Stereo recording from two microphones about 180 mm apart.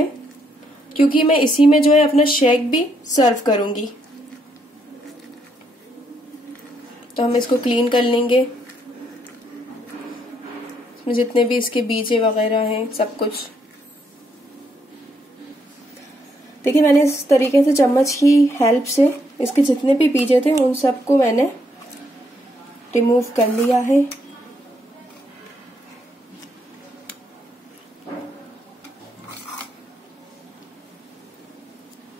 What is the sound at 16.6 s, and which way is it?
A woman's voice, 15° left (ahead or behind).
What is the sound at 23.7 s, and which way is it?
A woman's voice, 15° left (ahead or behind).